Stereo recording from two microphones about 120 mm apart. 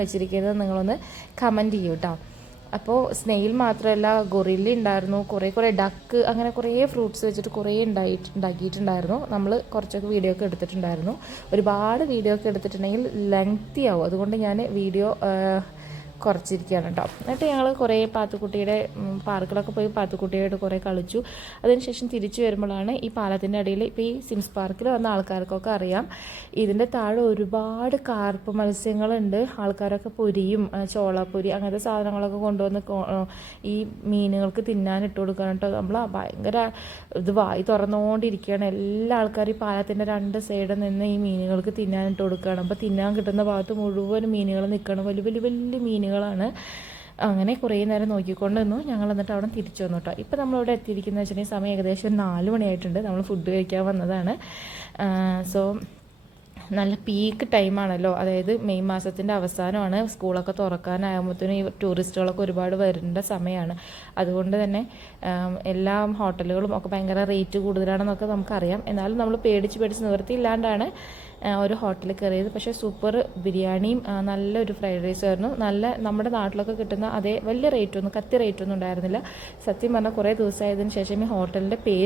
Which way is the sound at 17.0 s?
5° right (ahead or behind).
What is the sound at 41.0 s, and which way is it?
Speech, 15° right (ahead or behind).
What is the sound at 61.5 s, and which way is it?
A woman's voice, 5° right (ahead or behind).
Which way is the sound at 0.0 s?
20° right (ahead or behind).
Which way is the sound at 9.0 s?
20° right (ahead or behind).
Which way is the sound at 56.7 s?
10° right (ahead or behind).